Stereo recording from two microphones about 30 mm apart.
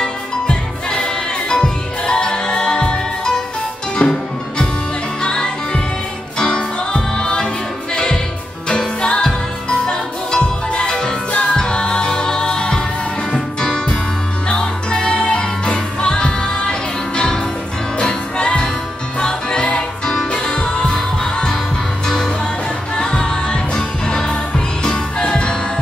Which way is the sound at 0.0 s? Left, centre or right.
Left.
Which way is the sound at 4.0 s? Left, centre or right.
Left.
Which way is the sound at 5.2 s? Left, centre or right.
Left.